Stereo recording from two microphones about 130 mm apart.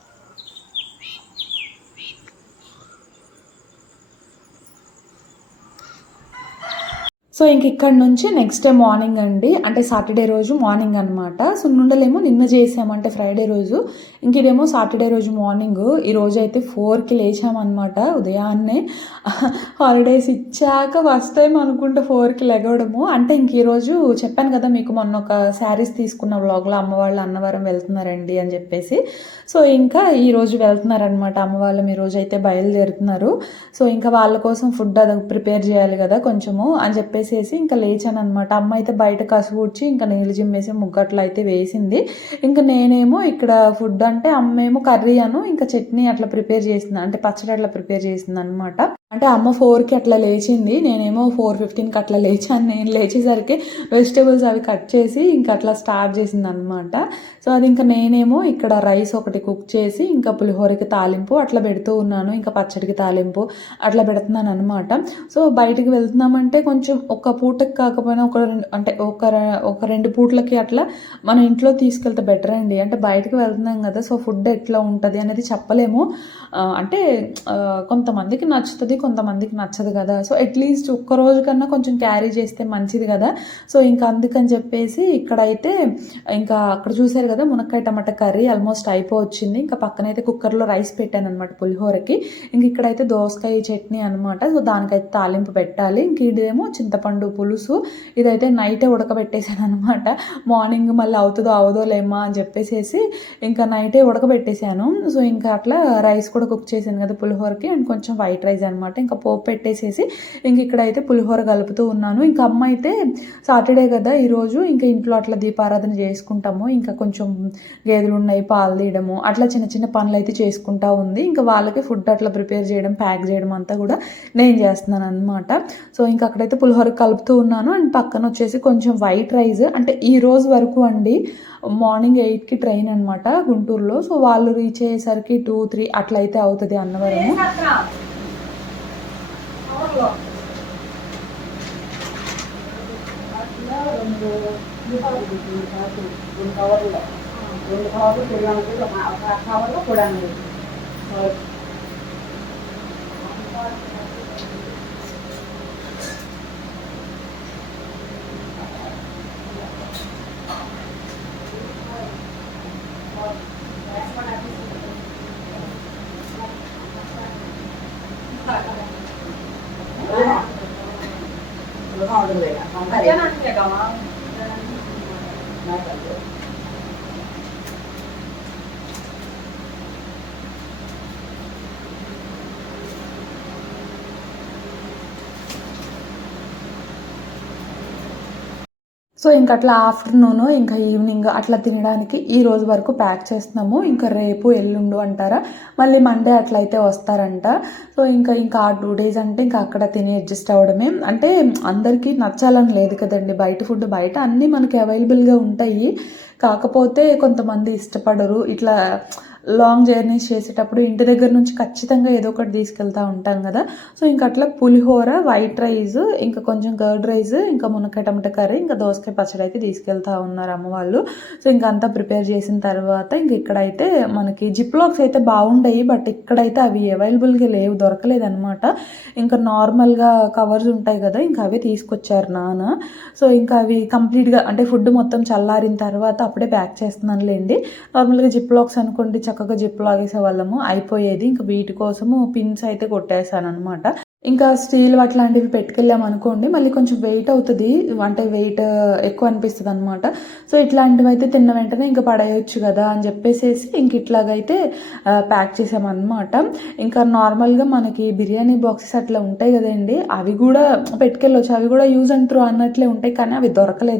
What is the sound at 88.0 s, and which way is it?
Speech, 35° left (ahead or behind).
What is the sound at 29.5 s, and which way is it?
A woman's voice, 35° left (ahead or behind).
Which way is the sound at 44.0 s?
30° left (ahead or behind).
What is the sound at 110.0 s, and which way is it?
A woman's voice, 30° left (ahead or behind).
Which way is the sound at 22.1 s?
35° left (ahead or behind).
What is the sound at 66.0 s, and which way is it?
Speech, 30° left (ahead or behind).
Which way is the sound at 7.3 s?
35° left (ahead or behind).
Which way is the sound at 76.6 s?
35° left (ahead or behind).